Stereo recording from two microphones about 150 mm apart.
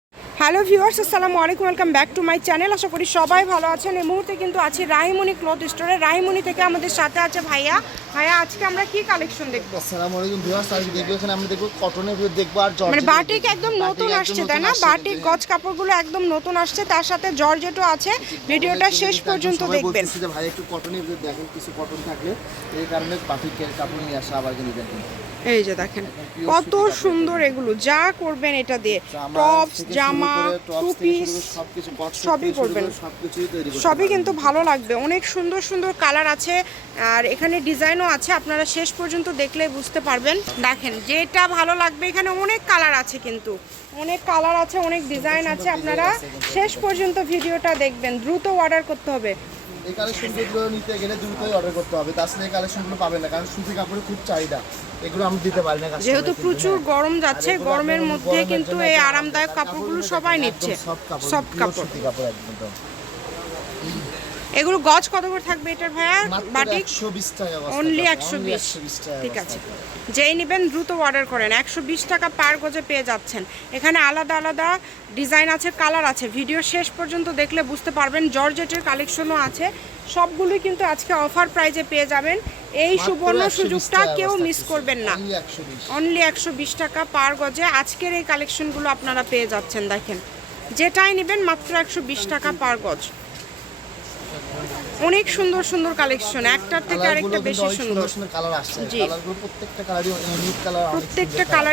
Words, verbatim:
Hello viewers, আসসালামু আলাইকুম, welcome back to my channel. আশা করি সবাই ভালো আছেন। এই মুহূর্তে কিন্তু আছি রাহিমনি ক্লথ স্টোরে। রাহিমনি থেকে আমাদের সাথে আছে ভাইয়া। ভাইয়া, আজকে আমরা কি কালেকশন দেখব? আসসালামু আলাইকুম ভিউয়ার্স, আজকে দেখব এখানে আমরা দেখব কটনের ভিতর দেখব, আর জর্জেট, মানে বাটিক একদম নতুন আসছে, তাই না? বাটিক গজ কাপড়গুলো একদম নতুন আসছে, তার সাথে জর্জেটও আছে। ভিডিওটা শেষ পর্যন্ত দেখবেন। ভাই একটু কটনের ভিতর দেখেন, কিছু কটন থাকলে এই কারণে বাটিকের কাপড় নিয়ে আসা। আবার কিন্তু দেখেন, এই যে দেখেন কত সুন্দর এগুলো। যা করবেন এটা দিয়ে, টপস, জামা, টু পিস সবই করবেন, সবই কিন্তু ভালো লাগবে। অনেক সুন্দর সুন্দর কালার আছে, আর এখানে ডিজাইনও আছে। আপনারা শেষ পর্যন্ত দেখলে বুঝতে পারবেন। দেখেন যেটা ভালো লাগবে, এখানে অনেক কালার আছে, কিন্তু অনেক কালার আছে, অনেক ডিজাইন আছে। আপনারা শেষ পর্যন্ত ভিডিওটা দেখবেন। দ্রুত অর্ডার করতে হবে। এই কালেকশনগুলো নিতে গেলে দ্রুতই অর্ডার করতে হবে, তাছাড়া এই কালেকশনগুলো পাবেন না, কারণ সুতি কাপড়ের খুব চাহিদা। এগুলো আমি দিতে পারি না, যেহেতু প্রচুর গরম যাচ্ছে। গরমের মধ্যে কিন্তু এই আরামদায়ক কাপড়গুলো সবাই নিচ্ছে। সব কাপড়, সুতি কাপড় একদম। এগুলো গজ কত করে থাকবে এটার ভাইয়া? বাটিক একশো বিশ টাকা, অনলি একশো বিশ। ঠিক আছে, যেই নেবেন দ্রুত অর্ডার করেন। একশো বিশ টাকা পার গজে পেয়ে যাচ্ছেন। এখানে আলাদা আলাদা ডিজাইন আছে, কালার আছে। ভিডিও শেষ পর্যন্ত দেখলে বুঝতে পারবেন। জর্জেটের কালেকশনও আছে। সবগুলোই কিন্তু আজকে অফার প্রাইজে পেয়ে যাবেন। এই সুবর্ণ সুযোগটা কেউ মিস করবেন না। অনলি একশো বিশ টাকা পার গজে আজকের এই কালেকশনগুলো আপনারা পেয়ে যাচ্ছেন। দেখেন যেটাই নেবেন মাত্র একশো বিশ টাকা পার গজ। অনেক সুন্দর সুন্দর কালেকশন, একটার থেকে আরেকটা বেশি সুন্দর। জি, প্রত্যেকটা কালার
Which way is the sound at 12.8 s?
Centre (ahead or behind).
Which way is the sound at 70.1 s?
Centre (ahead or behind).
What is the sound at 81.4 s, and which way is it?
Speech, 5° right (ahead or behind).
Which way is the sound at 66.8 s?
40° left (ahead or behind).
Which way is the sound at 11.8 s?
30° left (ahead or behind).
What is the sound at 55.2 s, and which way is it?
Speech, 5° left (ahead or behind).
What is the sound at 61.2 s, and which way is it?
Speech, 5° right (ahead or behind).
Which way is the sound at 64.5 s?
Centre (ahead or behind).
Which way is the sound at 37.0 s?
20° right (ahead or behind).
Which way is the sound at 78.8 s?
15° right (ahead or behind).